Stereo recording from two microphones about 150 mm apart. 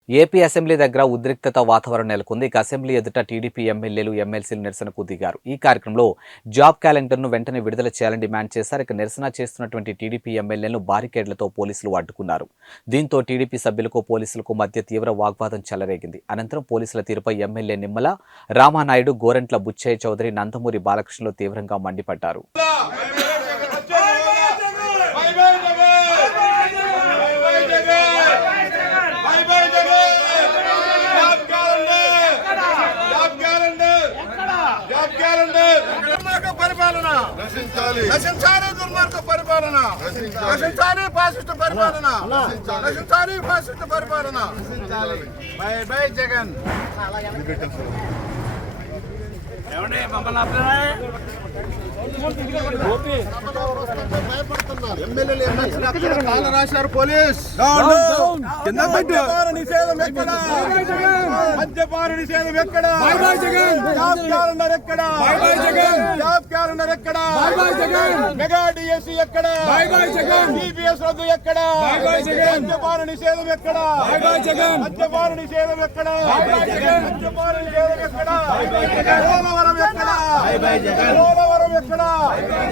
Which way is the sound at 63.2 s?
60° right (ahead or behind).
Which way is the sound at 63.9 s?
20° right (ahead or behind).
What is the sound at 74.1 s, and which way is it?
A man's voice, 50° right (ahead or behind).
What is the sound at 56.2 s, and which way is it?
Speech, 35° right (ahead or behind).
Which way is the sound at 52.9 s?
20° right (ahead or behind).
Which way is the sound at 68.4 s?
10° right (ahead or behind).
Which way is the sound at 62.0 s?
15° left (ahead or behind).